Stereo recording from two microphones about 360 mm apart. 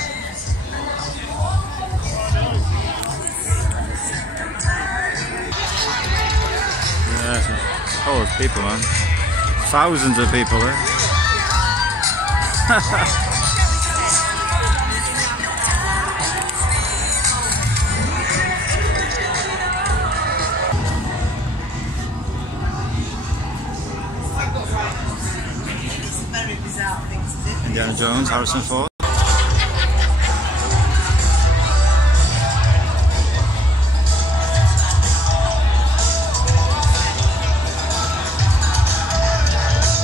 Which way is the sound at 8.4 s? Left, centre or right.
Right.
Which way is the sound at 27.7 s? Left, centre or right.
Centre.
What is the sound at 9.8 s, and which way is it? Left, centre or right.
Speech, centre.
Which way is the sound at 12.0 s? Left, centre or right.
Centre.